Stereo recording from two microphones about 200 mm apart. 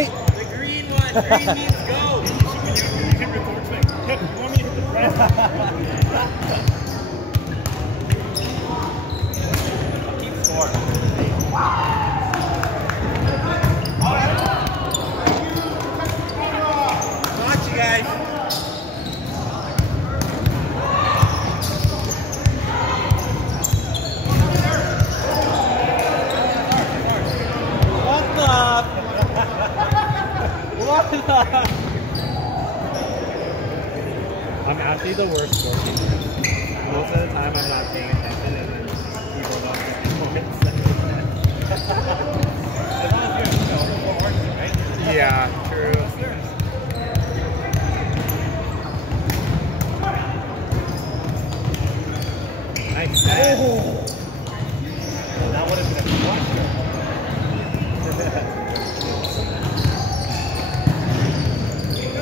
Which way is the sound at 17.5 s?
60° right (ahead or behind).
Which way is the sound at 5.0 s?
50° right (ahead or behind).